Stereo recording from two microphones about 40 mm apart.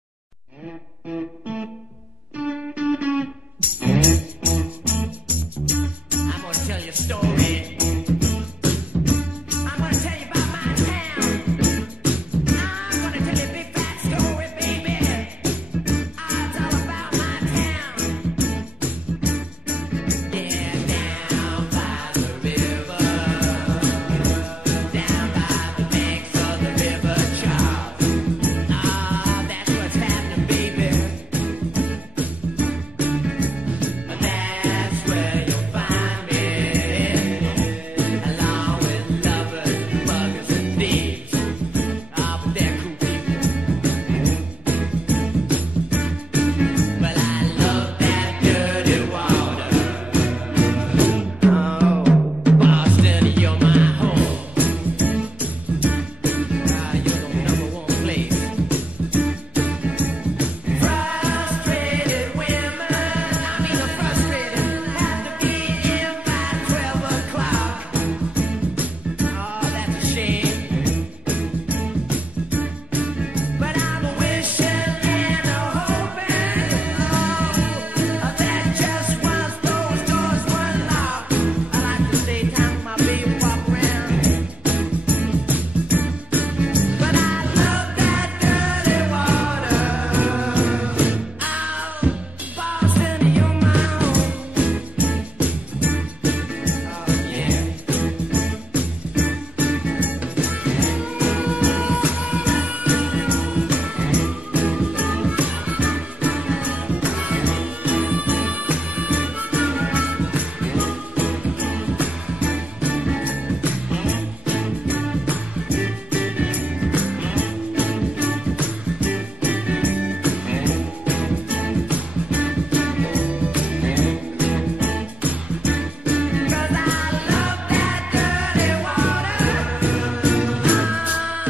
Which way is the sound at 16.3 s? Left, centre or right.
Right.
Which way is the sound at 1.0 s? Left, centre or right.
Right.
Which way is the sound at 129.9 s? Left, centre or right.
Right.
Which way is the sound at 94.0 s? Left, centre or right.
Right.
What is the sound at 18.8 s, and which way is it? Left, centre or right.
Music, right.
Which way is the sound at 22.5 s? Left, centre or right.
Right.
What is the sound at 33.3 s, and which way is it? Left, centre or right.
Music, right.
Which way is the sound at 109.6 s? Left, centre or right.
Right.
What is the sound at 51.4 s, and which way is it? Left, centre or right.
Music, right.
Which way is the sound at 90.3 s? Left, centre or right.
Right.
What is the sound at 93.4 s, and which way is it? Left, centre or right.
Music, right.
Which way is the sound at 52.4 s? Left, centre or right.
Right.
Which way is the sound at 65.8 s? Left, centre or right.
Right.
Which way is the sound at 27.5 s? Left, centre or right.
Right.